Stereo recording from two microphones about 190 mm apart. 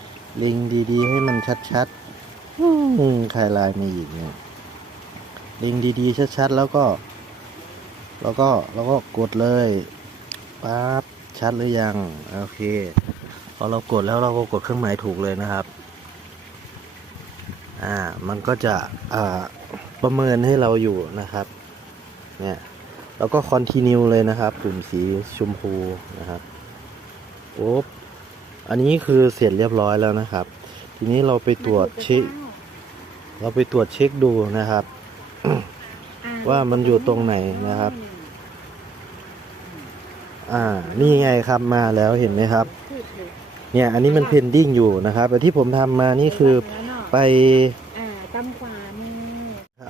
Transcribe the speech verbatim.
เล็งดีๆให้มันชัดๆใครไลน์มาอีกเนี่ยเล็งดีๆชัดๆแล้วก็แล้วก็แล้วก็กดเลยปั๊บชัดหรือยังโอเคพอเรากดแล้วเราก็กดเครื่องหมายถูกเลยนะครับอ่ามันก็จะอ่าประเมินให้เราอยู่นะครับเนี่ยแล้วก็คอนทินิวเลยนะครับปุ่มสีชมพูนะครับปุ๊บอันนี้คือเสร็จเรียบร้อยแล้วนะครับทีนี้เราไปตรวจเช็คเราไปตรวจเช็คดูนะครับว่ามันอยู่ตรงไหนนะครับอ่านี่ไงครับมาแล้วเห็นไหมครับเนี่ยอันนี้มันเพนดิ้งอยู่นะครับแต่ที่ผมทำมานี่คือไป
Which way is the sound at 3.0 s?
20° right (ahead or behind).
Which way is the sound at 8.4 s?
20° right (ahead or behind).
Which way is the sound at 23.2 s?
10° right (ahead or behind).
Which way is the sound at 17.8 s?
15° right (ahead or behind).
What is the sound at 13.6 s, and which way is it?
Speech, 30° right (ahead or behind).